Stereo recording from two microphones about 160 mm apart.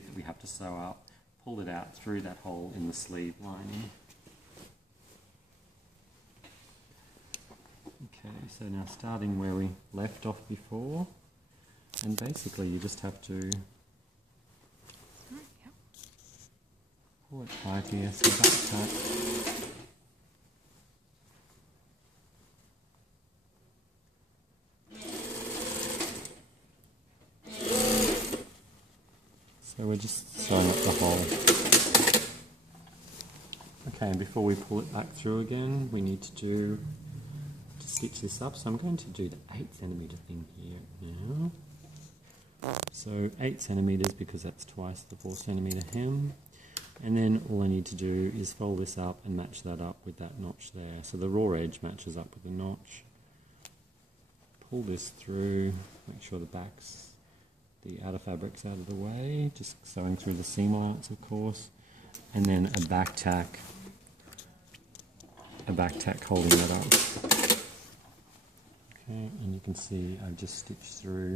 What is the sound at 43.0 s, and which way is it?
Speech, 45° right (ahead or behind).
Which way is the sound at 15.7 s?
5° right (ahead or behind).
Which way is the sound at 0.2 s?
5° left (ahead or behind).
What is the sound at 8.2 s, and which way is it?
Speech, 15° right (ahead or behind).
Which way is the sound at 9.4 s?
20° right (ahead or behind).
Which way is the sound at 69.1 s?
30° right (ahead or behind).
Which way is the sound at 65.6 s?
70° right (ahead or behind).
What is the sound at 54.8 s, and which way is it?
Speech, 45° right (ahead or behind).